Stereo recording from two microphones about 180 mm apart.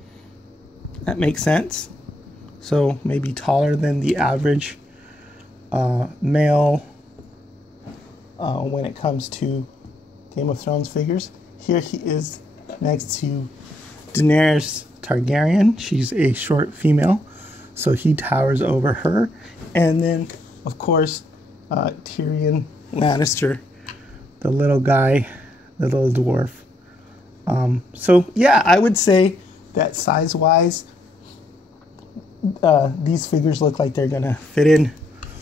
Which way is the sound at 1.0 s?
5° left (ahead or behind).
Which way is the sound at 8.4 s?
25° left (ahead or behind).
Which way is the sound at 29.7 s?
55° left (ahead or behind).